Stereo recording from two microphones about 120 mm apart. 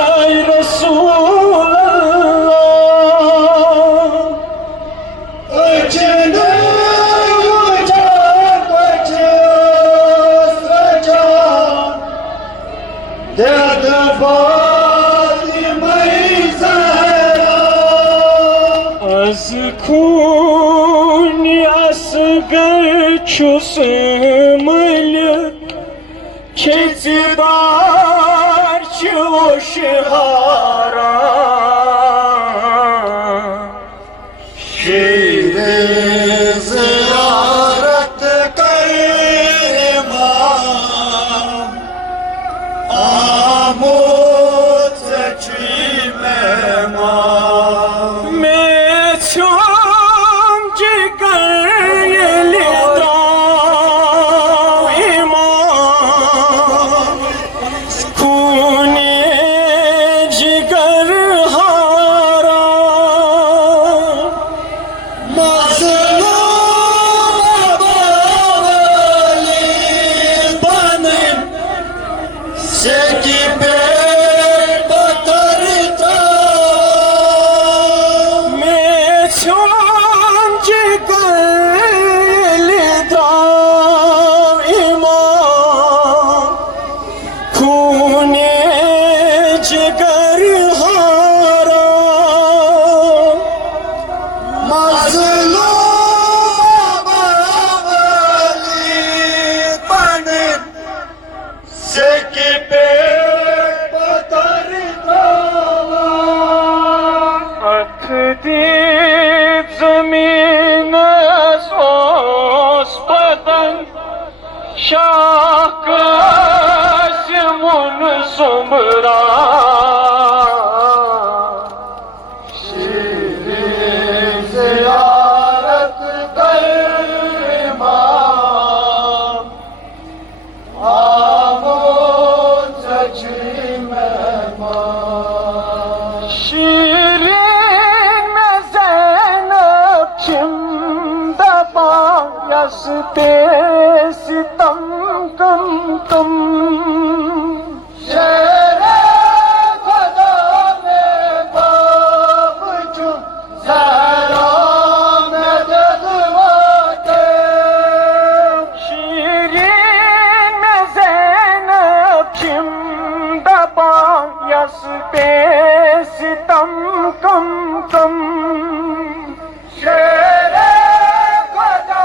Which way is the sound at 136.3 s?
35° right (ahead or behind).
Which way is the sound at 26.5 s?
45° left (ahead or behind).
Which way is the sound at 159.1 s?
35° right (ahead or behind).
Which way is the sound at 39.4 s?
50° right (ahead or behind).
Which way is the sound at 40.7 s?
60° right (ahead or behind).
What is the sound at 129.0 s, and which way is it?
Chant, 35° right (ahead or behind).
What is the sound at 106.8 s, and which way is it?
Chant, 10° left (ahead or behind).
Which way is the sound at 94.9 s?
35° right (ahead or behind).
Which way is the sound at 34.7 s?
15° right (ahead or behind).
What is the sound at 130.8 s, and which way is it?
Chant, 35° right (ahead or behind).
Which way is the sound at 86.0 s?
40° right (ahead or behind).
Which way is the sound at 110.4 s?
25° right (ahead or behind).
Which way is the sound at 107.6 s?
20° right (ahead or behind).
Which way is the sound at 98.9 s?
20° right (ahead or behind).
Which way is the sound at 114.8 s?
50° right (ahead or behind).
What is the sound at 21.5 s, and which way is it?
Music, 90° left.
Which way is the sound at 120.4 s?
35° right (ahead or behind).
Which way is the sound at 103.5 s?
80° left.